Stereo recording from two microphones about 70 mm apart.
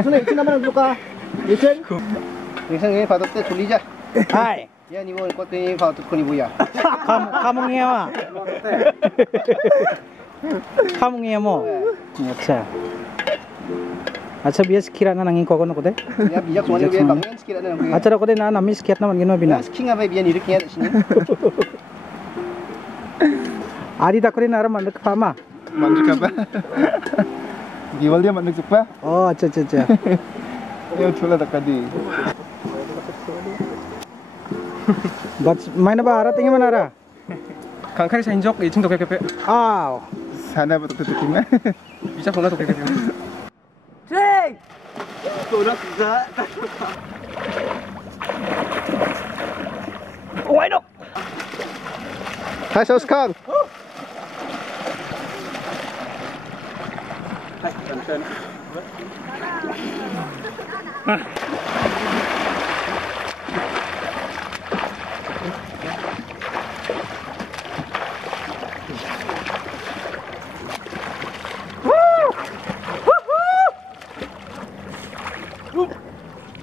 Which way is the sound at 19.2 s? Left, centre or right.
Centre.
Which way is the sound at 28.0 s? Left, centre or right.
Left.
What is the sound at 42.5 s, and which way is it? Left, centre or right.
Speech, right.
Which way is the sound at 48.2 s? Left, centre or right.
Right.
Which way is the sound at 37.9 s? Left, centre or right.
Centre.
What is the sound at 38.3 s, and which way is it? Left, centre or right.
Speech, centre.